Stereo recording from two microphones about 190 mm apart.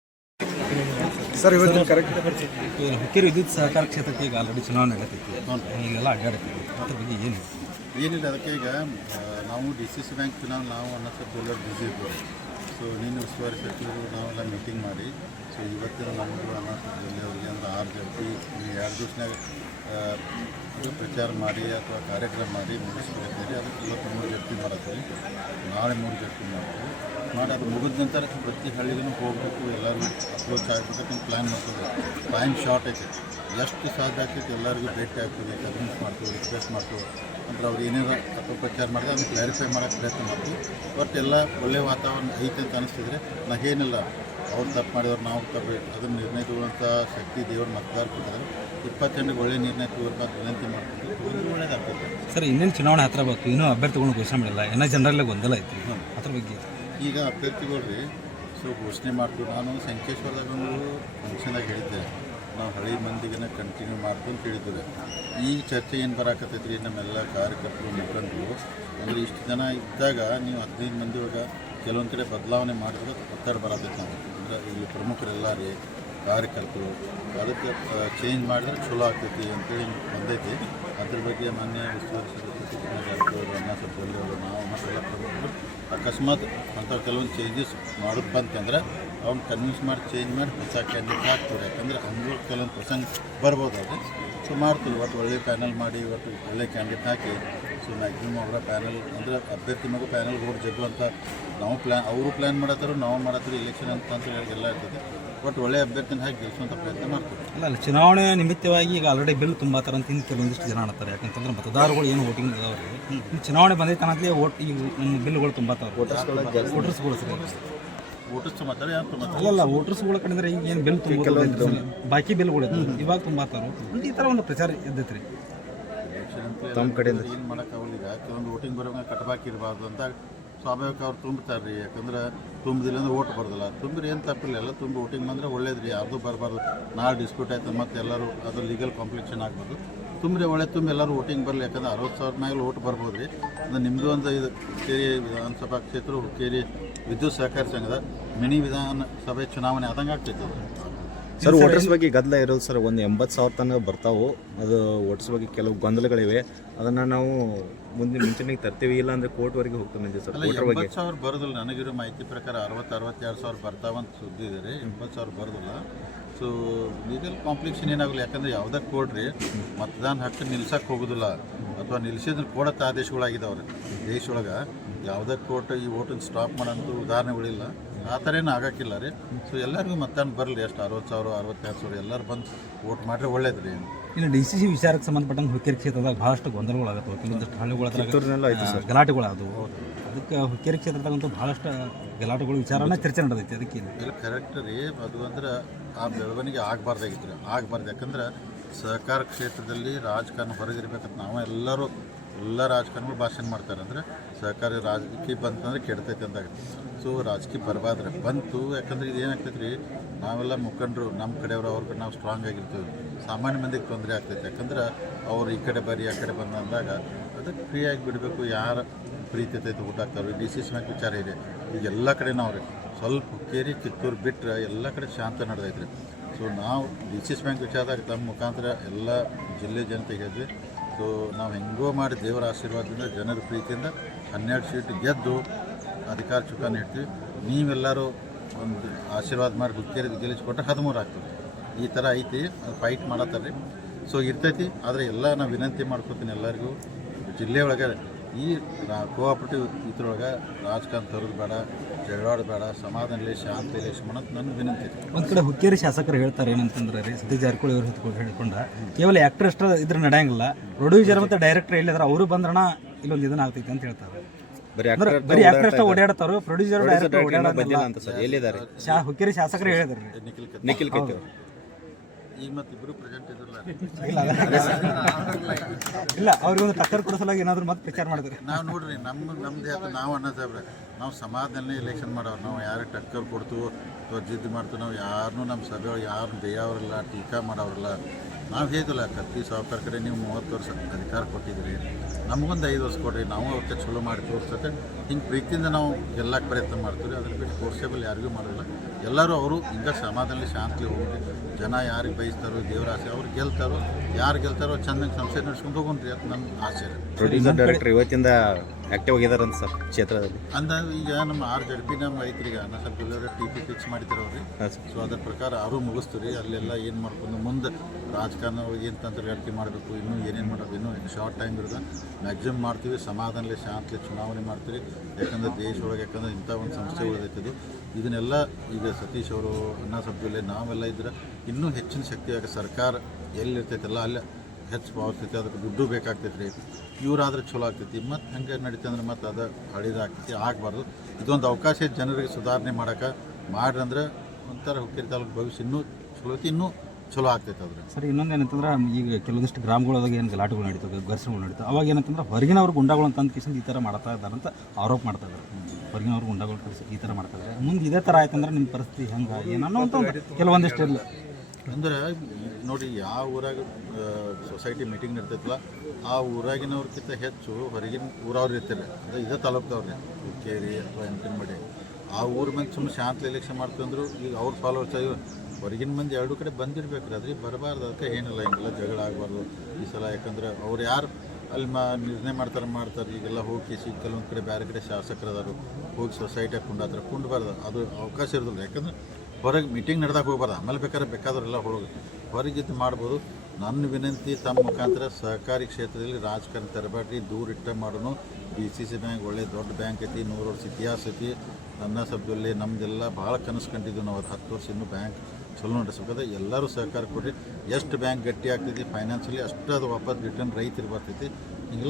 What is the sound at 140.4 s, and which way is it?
A man's voice, 5° right (ahead or behind).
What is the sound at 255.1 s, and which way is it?
A man's voice, 50° right (ahead or behind).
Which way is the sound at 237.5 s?
5° right (ahead or behind).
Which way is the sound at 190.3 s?
50° right (ahead or behind).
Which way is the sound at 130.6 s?
10° right (ahead or behind).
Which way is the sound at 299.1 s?
Centre (ahead or behind).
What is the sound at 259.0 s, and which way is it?
A man's voice, 50° right (ahead or behind).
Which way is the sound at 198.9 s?
Centre (ahead or behind).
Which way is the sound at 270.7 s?
70° left (ahead or behind).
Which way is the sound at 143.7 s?
5° right (ahead or behind).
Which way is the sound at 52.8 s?
55° right (ahead or behind).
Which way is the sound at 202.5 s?
Centre (ahead or behind).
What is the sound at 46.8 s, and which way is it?
Speech, 25° right (ahead or behind).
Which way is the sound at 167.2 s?
Centre (ahead or behind).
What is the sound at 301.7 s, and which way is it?
A man's voice, centre (ahead or behind).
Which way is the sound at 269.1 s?
45° right (ahead or behind).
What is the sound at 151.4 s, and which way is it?
Speech, 65° left (ahead or behind).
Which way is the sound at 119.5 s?
45° right (ahead or behind).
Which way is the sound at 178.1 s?
Centre (ahead or behind).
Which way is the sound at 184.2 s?
50° right (ahead or behind).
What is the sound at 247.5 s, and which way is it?
A man's voice, 5° right (ahead or behind).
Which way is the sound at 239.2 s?
5° right (ahead or behind).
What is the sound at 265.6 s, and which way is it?
A man's voice, 45° right (ahead or behind).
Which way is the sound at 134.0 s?
10° right (ahead or behind).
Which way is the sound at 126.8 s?
60° left (ahead or behind).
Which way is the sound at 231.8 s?
Centre (ahead or behind).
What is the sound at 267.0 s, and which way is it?
Speech, 65° left (ahead or behind).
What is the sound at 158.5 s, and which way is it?
Speech, 60° left (ahead or behind).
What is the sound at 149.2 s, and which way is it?
A man's voice, 5° right (ahead or behind).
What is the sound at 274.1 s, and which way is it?
Speech, 40° right (ahead or behind).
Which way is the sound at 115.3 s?
55° right (ahead or behind).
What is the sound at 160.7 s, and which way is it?
Speech, 5° right (ahead or behind).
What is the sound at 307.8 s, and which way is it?
Speech, 60° left (ahead or behind).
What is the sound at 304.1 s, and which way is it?
A man's voice, centre (ahead or behind).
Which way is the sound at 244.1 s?
5° right (ahead or behind).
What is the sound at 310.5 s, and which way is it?
A man's voice, 5° right (ahead or behind).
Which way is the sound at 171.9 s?
5° right (ahead or behind).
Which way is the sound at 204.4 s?
Centre (ahead or behind).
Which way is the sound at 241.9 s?
5° right (ahead or behind).